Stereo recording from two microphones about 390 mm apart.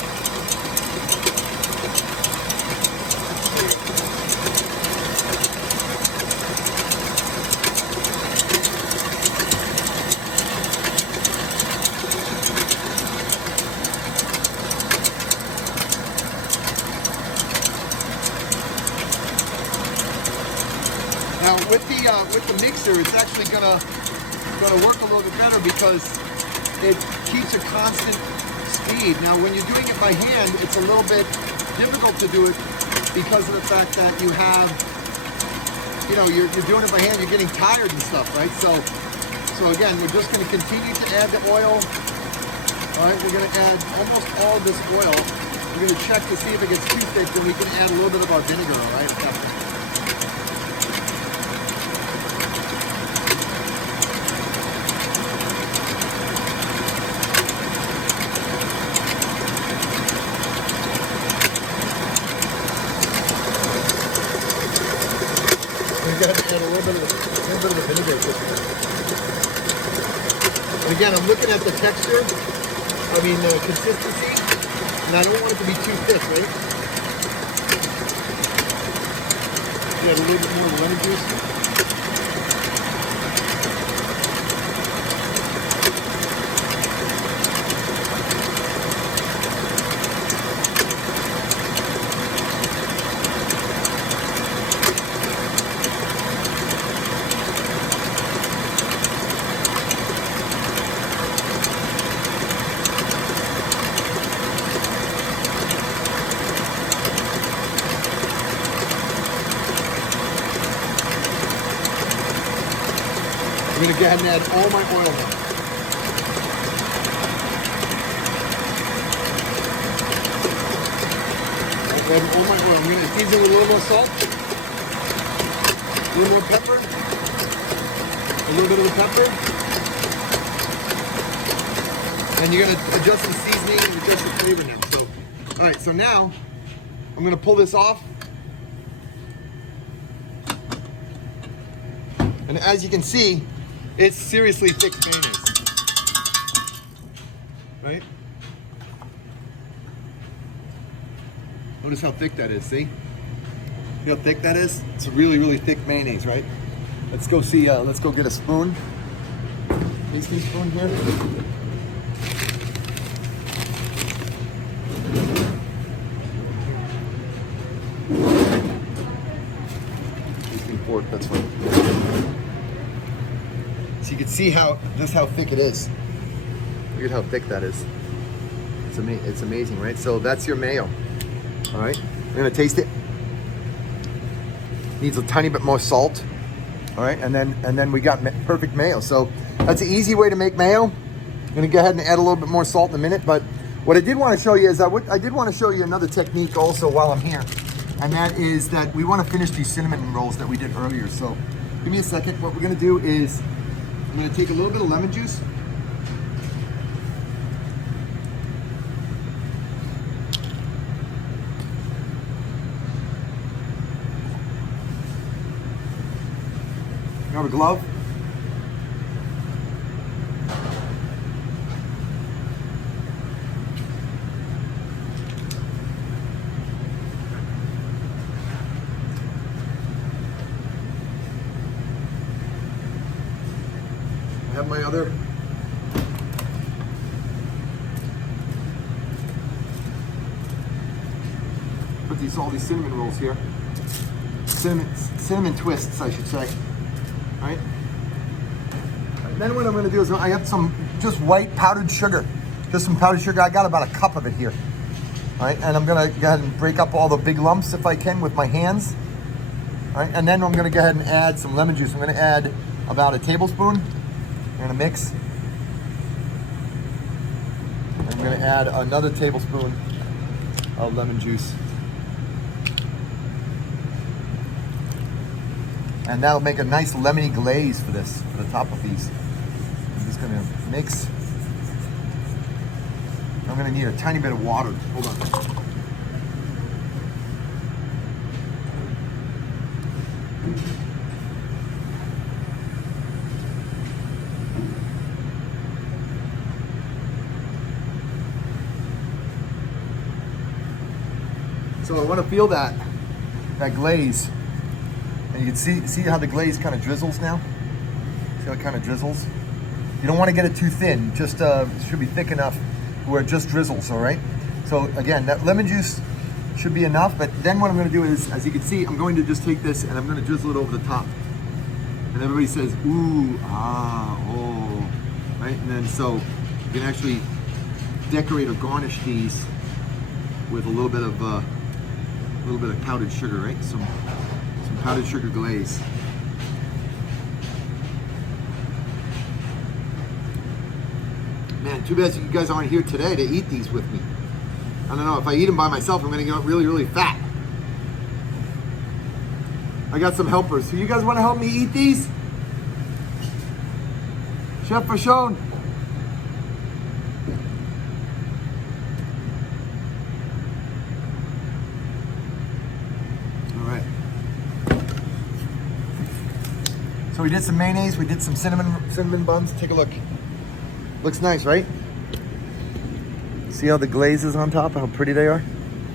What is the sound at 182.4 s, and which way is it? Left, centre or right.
Speech, centre.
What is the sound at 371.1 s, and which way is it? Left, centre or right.
Speech, centre.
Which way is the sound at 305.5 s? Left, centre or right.
Centre.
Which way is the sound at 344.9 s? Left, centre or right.
Centre.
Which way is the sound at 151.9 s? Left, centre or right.
Left.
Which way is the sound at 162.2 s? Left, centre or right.
Centre.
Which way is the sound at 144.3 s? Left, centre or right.
Centre.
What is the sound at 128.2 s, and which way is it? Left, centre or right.
Sewing machine, centre.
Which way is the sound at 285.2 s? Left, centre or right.
Centre.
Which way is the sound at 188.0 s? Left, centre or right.
Centre.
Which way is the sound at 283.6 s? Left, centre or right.
Centre.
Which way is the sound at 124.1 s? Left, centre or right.
Centre.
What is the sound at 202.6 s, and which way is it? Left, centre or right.
Speech, centre.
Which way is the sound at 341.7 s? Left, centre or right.
Centre.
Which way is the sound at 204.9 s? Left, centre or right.
Centre.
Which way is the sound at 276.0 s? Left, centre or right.
Centre.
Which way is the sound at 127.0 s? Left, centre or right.
Centre.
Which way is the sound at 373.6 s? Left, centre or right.
Centre.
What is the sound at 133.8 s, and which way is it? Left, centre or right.
Speech, centre.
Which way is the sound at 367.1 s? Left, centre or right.
Centre.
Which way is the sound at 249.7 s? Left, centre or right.
Centre.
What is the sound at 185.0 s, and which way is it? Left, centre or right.
Speech, centre.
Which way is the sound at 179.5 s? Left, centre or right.
Centre.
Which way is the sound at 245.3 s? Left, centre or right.
Centre.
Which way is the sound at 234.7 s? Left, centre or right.
Centre.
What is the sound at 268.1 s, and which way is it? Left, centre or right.
Speech, centre.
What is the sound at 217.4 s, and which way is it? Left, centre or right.
Speech, centre.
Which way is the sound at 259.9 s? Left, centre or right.
Centre.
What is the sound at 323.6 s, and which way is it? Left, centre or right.
A man's voice, centre.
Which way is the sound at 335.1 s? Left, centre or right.
Centre.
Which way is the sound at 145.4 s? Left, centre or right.
Centre.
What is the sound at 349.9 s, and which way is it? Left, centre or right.
Speech, centre.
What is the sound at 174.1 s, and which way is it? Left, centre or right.
Speech, centre.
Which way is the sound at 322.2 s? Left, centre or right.
Centre.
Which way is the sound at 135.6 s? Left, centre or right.
Left.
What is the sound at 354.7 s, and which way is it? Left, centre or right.
Speech, centre.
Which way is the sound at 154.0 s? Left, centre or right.
Centre.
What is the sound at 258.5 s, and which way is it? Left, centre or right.
Vehicle, centre.